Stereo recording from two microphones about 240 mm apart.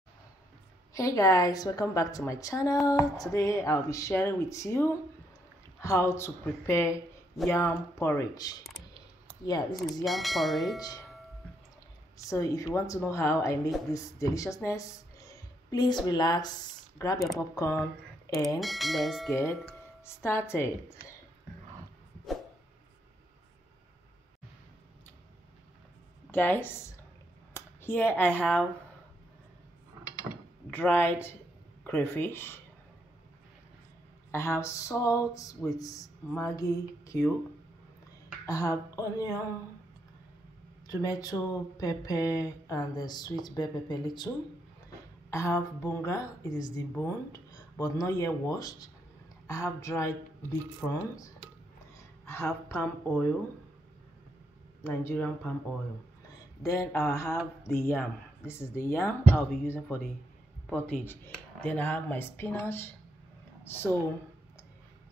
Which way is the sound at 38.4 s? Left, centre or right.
Centre.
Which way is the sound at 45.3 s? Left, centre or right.
Centre.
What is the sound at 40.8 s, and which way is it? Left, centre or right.
Speech, centre.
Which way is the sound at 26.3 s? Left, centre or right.
Centre.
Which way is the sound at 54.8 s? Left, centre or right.
Centre.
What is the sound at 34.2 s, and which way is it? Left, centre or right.
Speech, centre.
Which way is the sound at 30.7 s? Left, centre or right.
Centre.